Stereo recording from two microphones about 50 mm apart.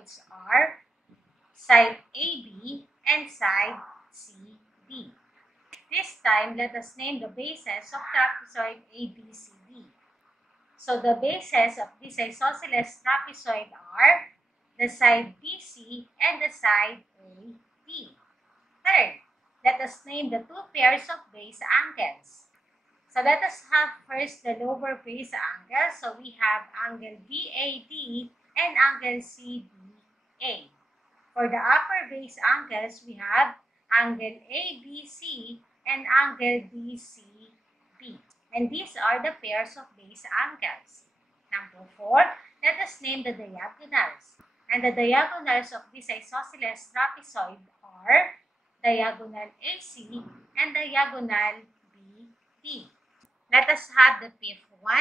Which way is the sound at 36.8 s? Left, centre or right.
Centre.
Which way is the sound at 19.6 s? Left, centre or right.
Centre.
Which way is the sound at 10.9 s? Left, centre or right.
Centre.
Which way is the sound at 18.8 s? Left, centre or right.
Centre.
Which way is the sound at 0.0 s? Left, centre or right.
Centre.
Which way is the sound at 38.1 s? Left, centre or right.
Centre.